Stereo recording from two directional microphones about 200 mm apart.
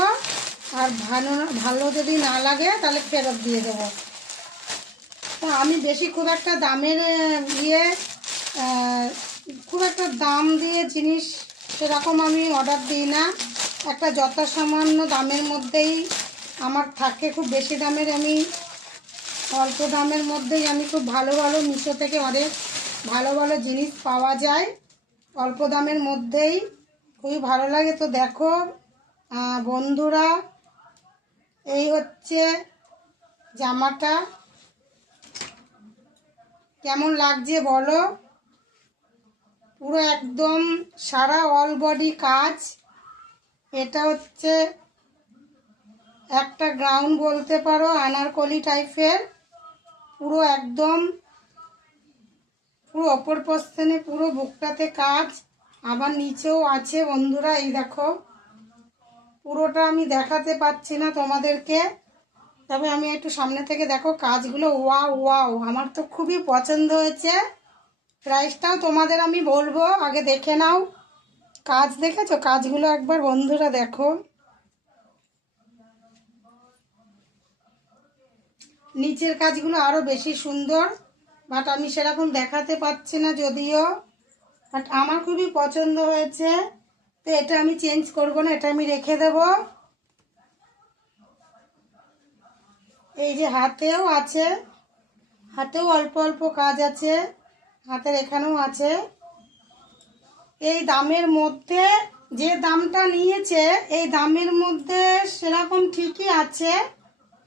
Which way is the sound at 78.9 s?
15° right (ahead or behind).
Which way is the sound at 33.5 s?
20° right (ahead or behind).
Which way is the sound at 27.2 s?
15° right (ahead or behind).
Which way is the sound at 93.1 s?
20° right (ahead or behind).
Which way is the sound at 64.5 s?
15° right (ahead or behind).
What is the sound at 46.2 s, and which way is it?
Speech, 15° right (ahead or behind).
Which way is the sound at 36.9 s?
20° right (ahead or behind).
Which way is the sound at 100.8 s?
15° right (ahead or behind).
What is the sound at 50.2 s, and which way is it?
Speech, 15° right (ahead or behind).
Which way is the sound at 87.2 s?
10° right (ahead or behind).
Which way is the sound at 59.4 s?
15° right (ahead or behind).